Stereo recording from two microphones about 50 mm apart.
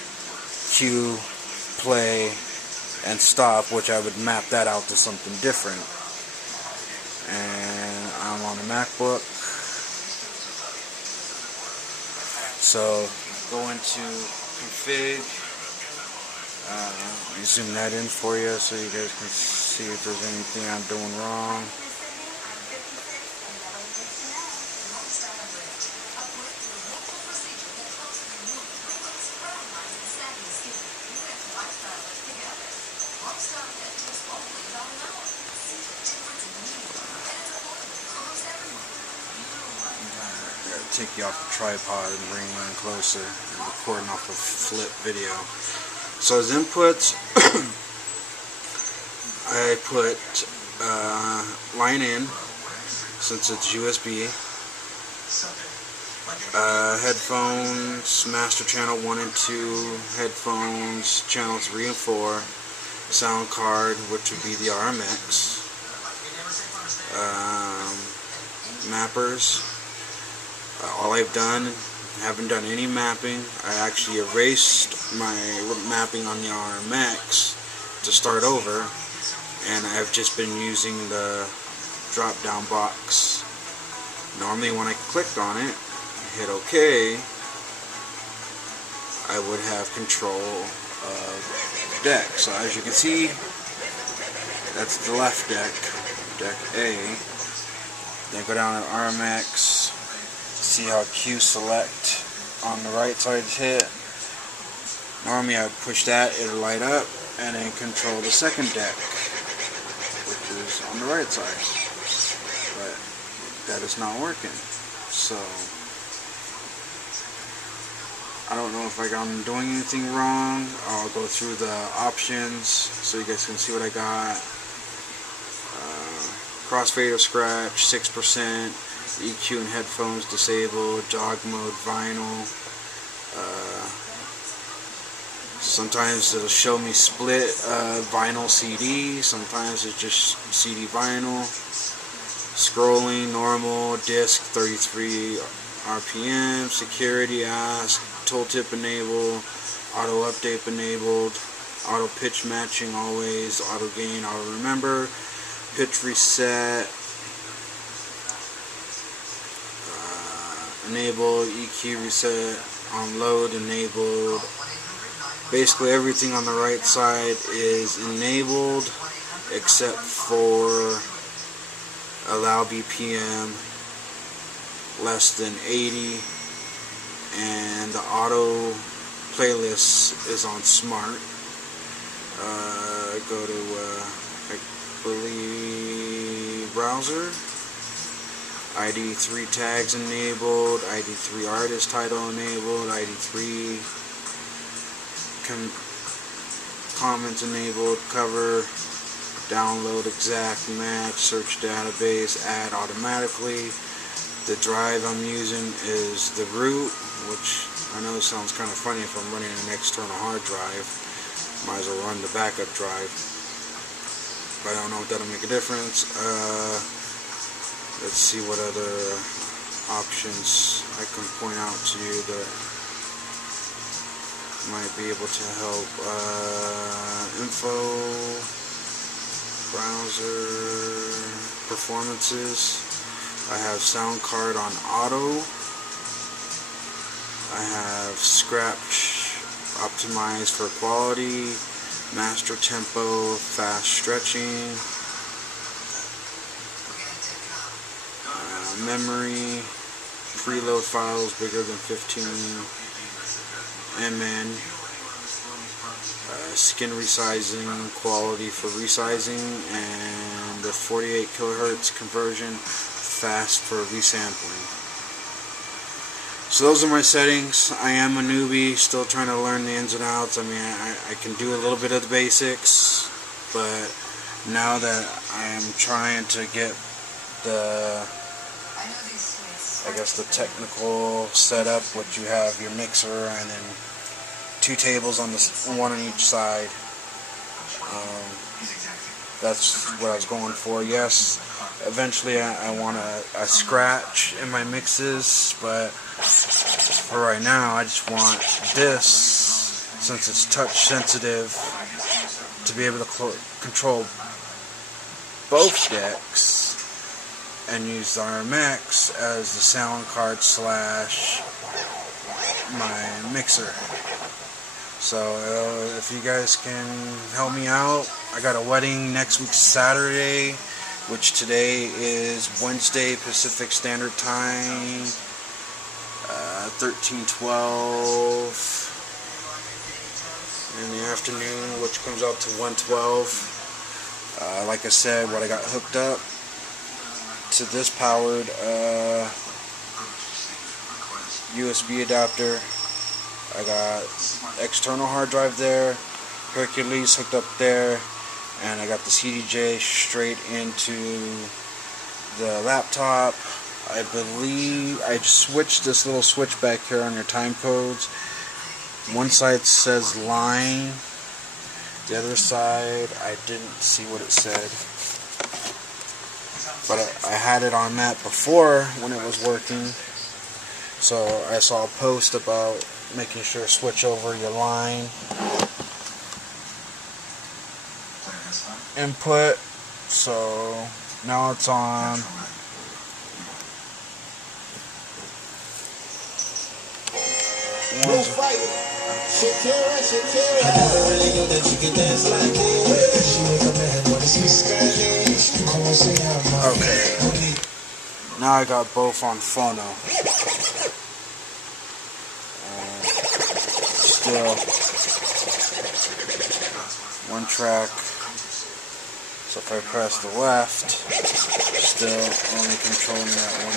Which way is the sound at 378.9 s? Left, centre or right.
Right.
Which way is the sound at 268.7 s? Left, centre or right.
Centre.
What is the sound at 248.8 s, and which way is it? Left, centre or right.
Speech, centre.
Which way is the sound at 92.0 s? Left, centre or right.
Right.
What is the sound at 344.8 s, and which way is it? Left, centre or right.
Speech, centre.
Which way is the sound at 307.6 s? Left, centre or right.
Centre.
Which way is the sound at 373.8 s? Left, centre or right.
Right.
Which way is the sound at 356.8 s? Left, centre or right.
Centre.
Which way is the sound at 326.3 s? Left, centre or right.
Centre.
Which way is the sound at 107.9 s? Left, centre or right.
Right.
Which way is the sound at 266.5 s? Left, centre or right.
Centre.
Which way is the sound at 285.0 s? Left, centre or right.
Right.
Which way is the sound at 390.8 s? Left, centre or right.
Right.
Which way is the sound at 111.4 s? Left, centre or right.
Right.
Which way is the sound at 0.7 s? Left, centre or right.
Left.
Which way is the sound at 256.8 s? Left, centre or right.
Centre.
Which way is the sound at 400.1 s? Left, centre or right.
Right.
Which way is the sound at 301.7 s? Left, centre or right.
Right.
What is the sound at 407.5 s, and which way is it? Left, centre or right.
Speech, right.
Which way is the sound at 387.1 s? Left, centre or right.
Right.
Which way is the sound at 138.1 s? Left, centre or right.
Centre.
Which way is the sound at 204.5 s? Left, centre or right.
Centre.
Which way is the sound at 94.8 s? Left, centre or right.
Right.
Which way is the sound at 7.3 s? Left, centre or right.
Left.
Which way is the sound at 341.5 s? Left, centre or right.
Centre.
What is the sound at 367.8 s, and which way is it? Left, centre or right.
Speech, right.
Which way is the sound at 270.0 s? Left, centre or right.
Centre.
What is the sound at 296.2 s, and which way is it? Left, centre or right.
Vehicle, right.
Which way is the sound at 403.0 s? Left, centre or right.
Right.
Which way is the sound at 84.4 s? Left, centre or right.
Centre.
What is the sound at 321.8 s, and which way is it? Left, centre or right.
Speech, centre.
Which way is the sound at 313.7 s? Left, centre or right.
Right.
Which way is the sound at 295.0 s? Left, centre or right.
Right.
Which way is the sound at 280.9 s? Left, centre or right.
Centre.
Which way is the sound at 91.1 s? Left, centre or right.
Centre.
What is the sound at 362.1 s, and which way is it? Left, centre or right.
Speech, right.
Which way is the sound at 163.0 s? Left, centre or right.
Centre.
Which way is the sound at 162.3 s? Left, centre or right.
Centre.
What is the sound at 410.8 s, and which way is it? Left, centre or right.
Speech, right.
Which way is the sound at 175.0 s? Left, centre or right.
Centre.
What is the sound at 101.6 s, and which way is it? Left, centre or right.
Speech, right.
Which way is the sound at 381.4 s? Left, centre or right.
Right.